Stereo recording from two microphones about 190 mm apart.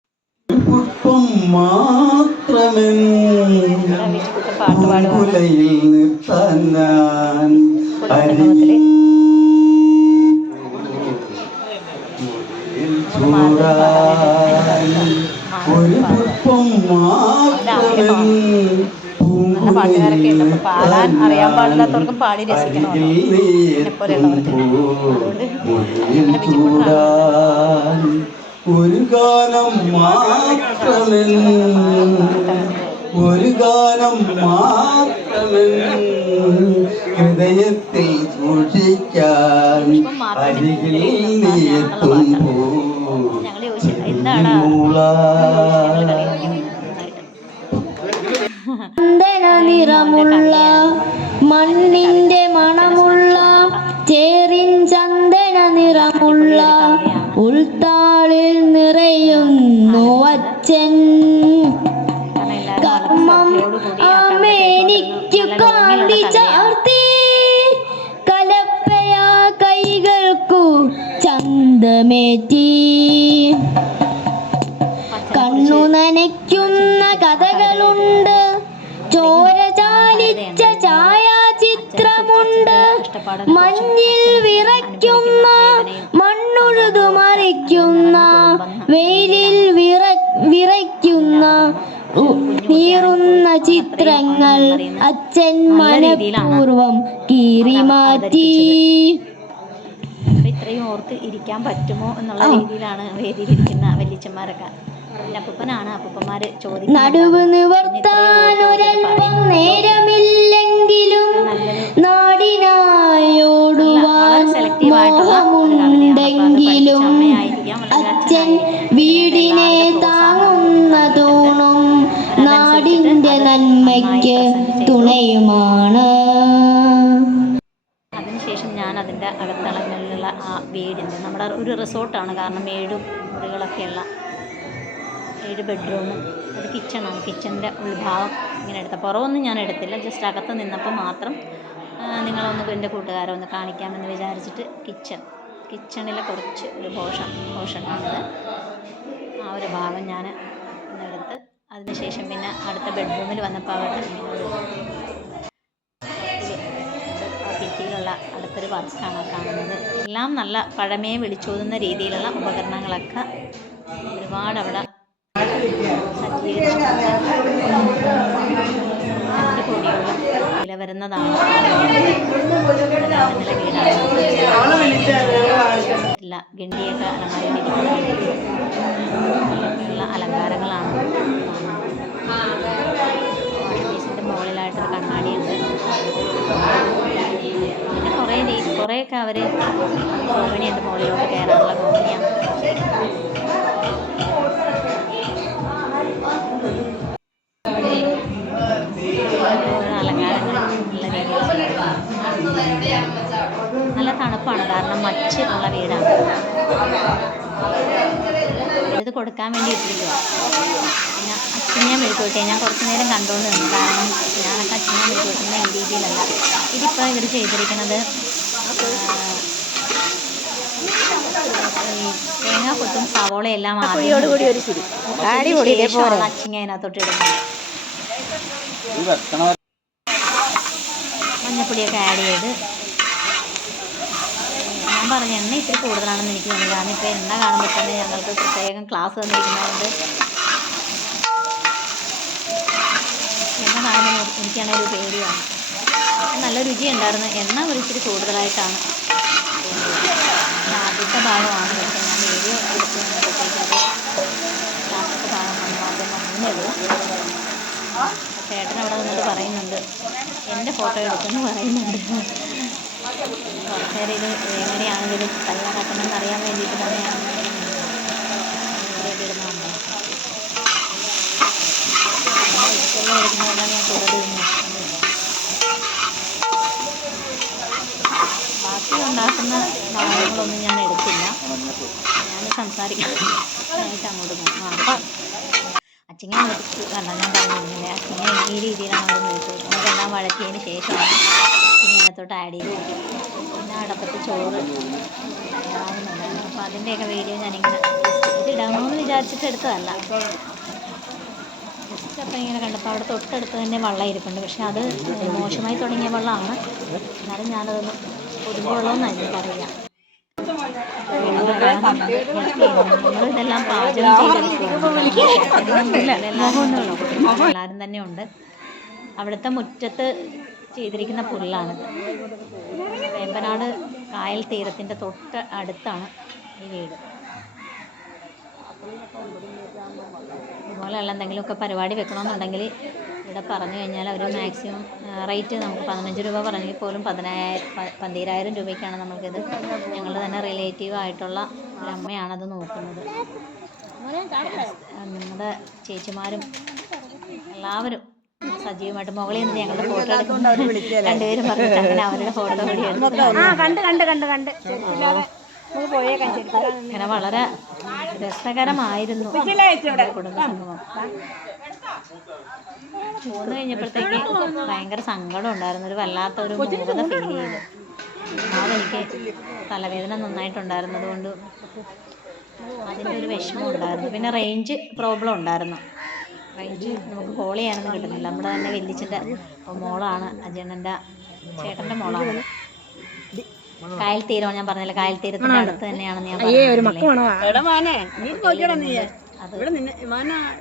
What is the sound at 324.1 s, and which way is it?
A woman's voice, 5° right (ahead or behind).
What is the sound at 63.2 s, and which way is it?
Child singing, 35° right (ahead or behind).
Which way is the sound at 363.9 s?
65° right (ahead or behind).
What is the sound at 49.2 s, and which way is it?
Child singing, 35° right (ahead or behind).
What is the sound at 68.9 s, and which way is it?
Music, 35° right (ahead or behind).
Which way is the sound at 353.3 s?
15° right (ahead or behind).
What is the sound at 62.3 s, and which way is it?
Music, 35° right (ahead or behind).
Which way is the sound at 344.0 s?
45° right (ahead or behind).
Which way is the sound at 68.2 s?
35° right (ahead or behind).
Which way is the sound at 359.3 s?
45° right (ahead or behind).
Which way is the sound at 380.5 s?
Centre (ahead or behind).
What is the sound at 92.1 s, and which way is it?
Music, 35° right (ahead or behind).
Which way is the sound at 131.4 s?
Centre (ahead or behind).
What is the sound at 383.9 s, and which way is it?
A woman's voice, centre (ahead or behind).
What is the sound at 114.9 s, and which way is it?
Dog, 35° right (ahead or behind).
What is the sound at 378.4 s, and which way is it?
A woman's voice, centre (ahead or behind).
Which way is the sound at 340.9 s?
Centre (ahead or behind).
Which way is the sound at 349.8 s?
55° right (ahead or behind).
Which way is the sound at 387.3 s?
35° left (ahead or behind).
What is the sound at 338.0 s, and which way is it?
A woman's voice, centre (ahead or behind).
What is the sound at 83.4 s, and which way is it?
Child singing, 35° right (ahead or behind).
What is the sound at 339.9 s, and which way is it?
A woman's voice, 5° right (ahead or behind).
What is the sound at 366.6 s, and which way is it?
Speech, 15° right (ahead or behind).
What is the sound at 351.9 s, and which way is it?
A woman's voice, centre (ahead or behind).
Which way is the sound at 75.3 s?
35° right (ahead or behind).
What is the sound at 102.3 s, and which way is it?
Music, 35° right (ahead or behind).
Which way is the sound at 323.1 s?
5° right (ahead or behind).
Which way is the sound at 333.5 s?
Centre (ahead or behind).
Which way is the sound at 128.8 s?
5° left (ahead or behind).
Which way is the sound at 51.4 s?
35° right (ahead or behind).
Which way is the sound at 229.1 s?
15° right (ahead or behind).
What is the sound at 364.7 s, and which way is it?
A woman's voice, centre (ahead or behind).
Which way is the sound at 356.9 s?
Centre (ahead or behind).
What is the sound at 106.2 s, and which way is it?
Music, 35° right (ahead or behind).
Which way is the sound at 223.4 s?
Centre (ahead or behind).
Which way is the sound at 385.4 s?
55° right (ahead or behind).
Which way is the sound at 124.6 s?
35° right (ahead or behind).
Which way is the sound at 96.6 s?
35° right (ahead or behind).